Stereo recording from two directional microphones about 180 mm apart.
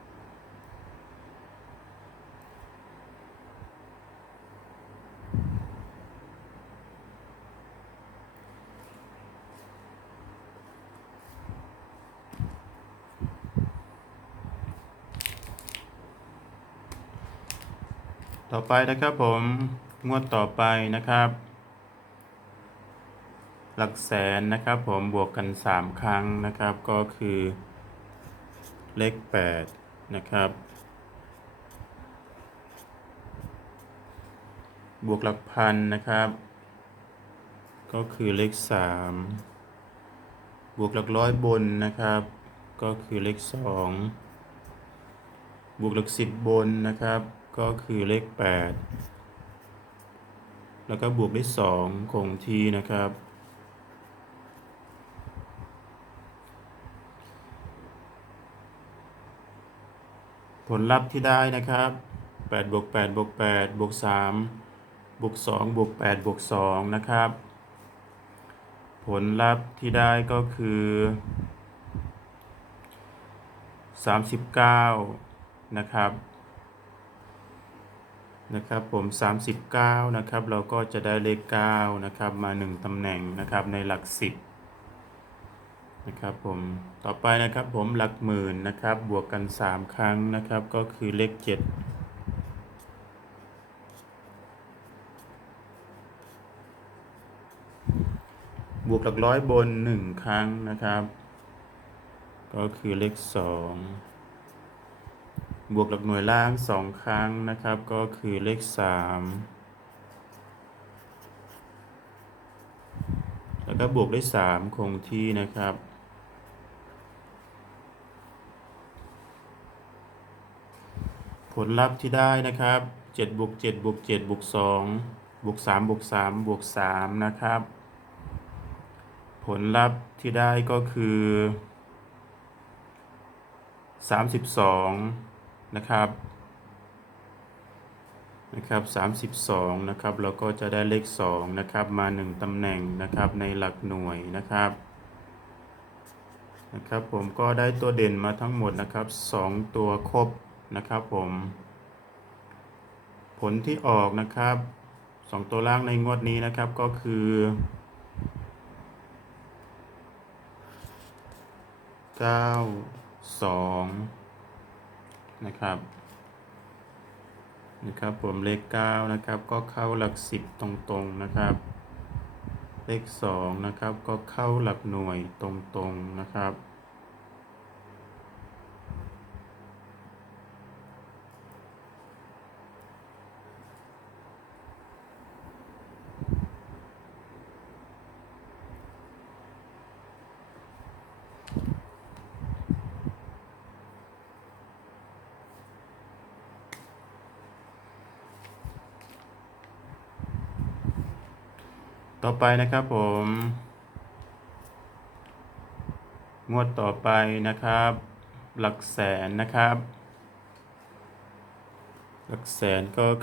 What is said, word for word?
ต่อไปนะครับผมงวดต่อไปนะครับหลักแสนนะครับผมบวกกันสามครั้งนะครับก็คือเลขแปดนะครับบวกหลักพันนะครับก็คือเลขสามบวกหลักร้อยบนนะครับก็คือเลขสองบวกหลักสิบบนนะครับก็คือเลขแปดแล้วก็บวกด้วยสองคงที่นะครับผลลัพธ์ที่ได้นะครับแปดบวกแปดบวกแปดบวกสามบวกสองบวกแปดบวกสองนะครับผลลัพธ์ที่ได้ก็คือสามสิบเก้านะครับนะครับผมสามสิบเก้านะครับเราก็จะได้เลขเก้านะครับมาหนึ่งตำแหน่งนะครับในหลักสิบนะครับผมต่อไปนะครับผมหลักหมื่นนะครับบวกกันสามครั้งนะครับก็คือเลขเจ็ดบวกหลักร้อยบนหนึ่งครั้งนะครับก็คือเลขสองบวกหลักหน่วยล่างสองครั้งนะครับก็คือเลขสามแล้วก็บวกด้วยสามคงที่นะครับผลลัพธ์ที่ได้นะครับเจ็ดบวกเจ็ดบวกเจ็ดบวกสองบวกสามบวกสามบวกสามนะครับผลลัพธ์ที่ได้ก็คือสามสิบสองนะครับนะครับสามสิบสองนะครับเราก็จะได้เลขสองนะครับมาหนึ่งตำแหน่งนะครับในหลักหน่วยนะครับนะครับผมก็ได้ตัวเด่นมาทั้งหมดนะครับสองตัวครบนะครับผมผลที่ออกนะครับสองตัวล่างในงวดนี้นะครับก็คือเก้าสองนะครับนะครับผมเลขเก้านะครับก็เข้าหลักสิบตรงๆนะครับเลขสองนะครับก็เข้าหลักหน่วยตรงๆนะครับต่อไปนะครับผมงวดต่อไปนะครับหลักแสนนะครับหลักแสนก็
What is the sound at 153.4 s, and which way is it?
A man's voice, 20° right (ahead or behind).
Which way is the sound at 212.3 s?
30° right (ahead or behind).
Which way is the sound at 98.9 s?
25° right (ahead or behind).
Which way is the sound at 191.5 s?
50° left (ahead or behind).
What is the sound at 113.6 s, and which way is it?
Speech, 35° right (ahead or behind).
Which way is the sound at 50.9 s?
35° right (ahead or behind).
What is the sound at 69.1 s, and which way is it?
Speech, 10° right (ahead or behind).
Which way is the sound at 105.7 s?
30° right (ahead or behind).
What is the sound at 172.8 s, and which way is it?
Speech, 25° right (ahead or behind).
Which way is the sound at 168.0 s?
25° right (ahead or behind).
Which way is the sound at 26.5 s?
25° right (ahead or behind).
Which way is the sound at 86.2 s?
20° right (ahead or behind).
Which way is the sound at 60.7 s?
10° right (ahead or behind).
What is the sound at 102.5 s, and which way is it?
Speech, 40° right (ahead or behind).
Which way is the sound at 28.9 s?
50° right (ahead or behind).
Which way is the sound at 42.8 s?
35° right (ahead or behind).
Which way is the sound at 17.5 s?
55° left (ahead or behind).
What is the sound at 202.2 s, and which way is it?
Speech, 10° right (ahead or behind).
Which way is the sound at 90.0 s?
40° right (ahead or behind).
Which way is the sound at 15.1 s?
55° left (ahead or behind).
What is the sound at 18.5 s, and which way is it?
Speech, 5° right (ahead or behind).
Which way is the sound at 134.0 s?
10° right (ahead or behind).